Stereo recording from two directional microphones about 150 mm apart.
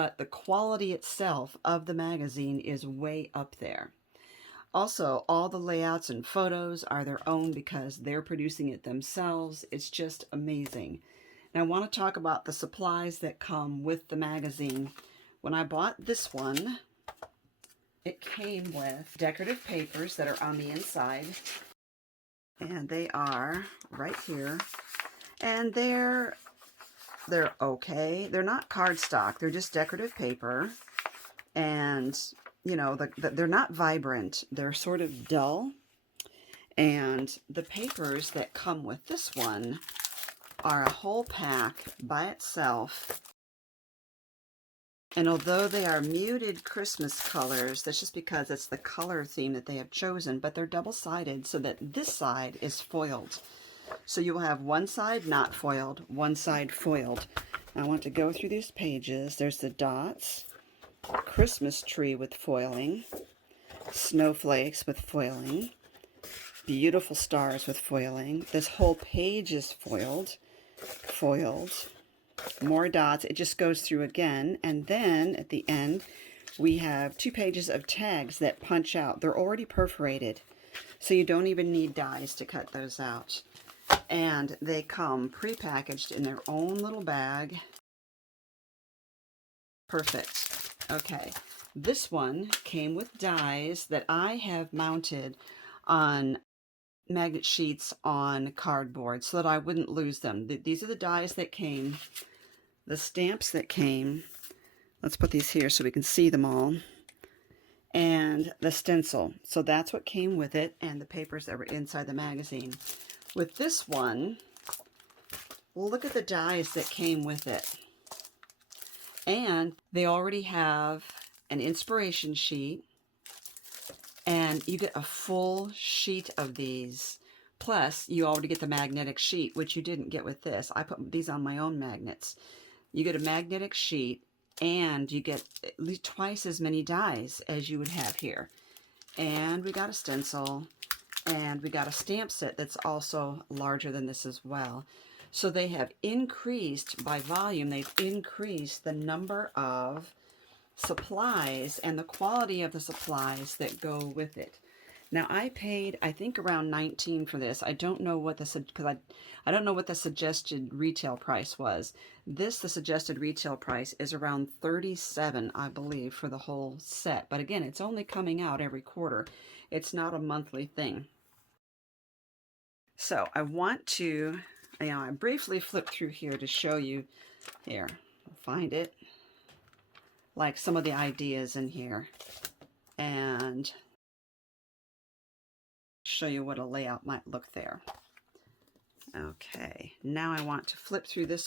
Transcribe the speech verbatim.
but the quality itself of the magazine is way up there. Also, all the layouts and photos are their own because they're producing it themselves. It's just amazing. Now I want to talk about the supplies that come with the magazine. When I bought this one, it came with decorative papers that are on the inside. And they are right here. And they're, they're okay. They're not cardstock. They're just decorative paper. And, you know, the, the, they're not vibrant. They're sort of dull. And the papers that come with this one are a whole pack by itself. And although they are muted Christmas colors, that's just because it's the color theme that they have chosen, but they're double-sided so that this side is foiled. So you will have one side not foiled, one side foiled. I want to go through these pages. There's the dots, Christmas tree with foiling, snowflakes with foiling, beautiful stars with foiling. This whole page is foiled, foiled. More dots. It just goes through again, and then at the end we have two pages of tags that punch out. They're already perforated, so you don't even need dies to cut those out. And they come pre-packaged in their own little bag. Perfect. Okay, this one came with dies that I have mounted on magnet sheets on cardboard so that I wouldn't lose them. These are the dies that came. The stamps that came, let's put these here so we can see them all, and the stencil. So that's what came with it, and the papers that were inside the magazine. With this one, look at the dies that came with it. And they already have an inspiration sheet, and you get a full sheet of these. Plus, you already get the magnetic sheet, which you didn't get with this. I put these on my own magnets. You get a magnetic sheet, and you get at least twice as many dies as you would have here. And we got a stencil, and we got a stamp set that's also larger than this as well. So they have increased, by volume, they've increased the number of supplies and the quality of the supplies that go with it. Now I paid, I think, around nineteen dollars for this. I don't know what the because I I don't know what the suggested retail price was. This, the suggested retail price is around thirty-seven dollars, I believe, for the whole set. But again, it's only coming out every quarter. It's not a monthly thing. So I want to, you know, I briefly flip through here to show you. Here, I'll find it. Like some of the ideas in here, and show you what a layout might look there. Okay, now I want to flip through this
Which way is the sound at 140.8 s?
15° right (ahead or behind).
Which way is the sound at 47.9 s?
30° right (ahead or behind).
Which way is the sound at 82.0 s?
30° right (ahead or behind).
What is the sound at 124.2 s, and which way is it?
Speech, 40° right (ahead or behind).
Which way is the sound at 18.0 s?
90° right.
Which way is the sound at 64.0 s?
50° right (ahead or behind).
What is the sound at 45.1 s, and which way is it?
Speech, 30° right (ahead or behind).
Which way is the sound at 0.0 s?
40° right (ahead or behind).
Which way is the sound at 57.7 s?
55° right (ahead or behind).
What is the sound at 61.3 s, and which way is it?
Speech, 45° right (ahead or behind).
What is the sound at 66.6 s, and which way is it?
Speech, 50° right (ahead or behind).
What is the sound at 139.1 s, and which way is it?
Speech, 30° right (ahead or behind).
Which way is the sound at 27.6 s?
25° right (ahead or behind).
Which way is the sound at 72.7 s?
50° right (ahead or behind).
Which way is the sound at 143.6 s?
35° right (ahead or behind).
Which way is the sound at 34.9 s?
60° right (ahead or behind).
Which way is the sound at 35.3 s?
40° right (ahead or behind).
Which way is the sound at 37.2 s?
40° right (ahead or behind).